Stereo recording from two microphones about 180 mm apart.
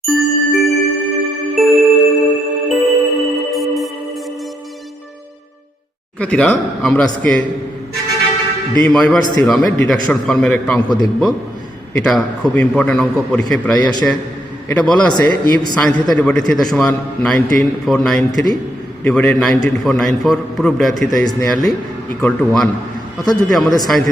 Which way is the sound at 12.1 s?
5° left (ahead or behind).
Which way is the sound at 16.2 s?
5° left (ahead or behind).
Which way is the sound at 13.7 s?
20° left (ahead or behind).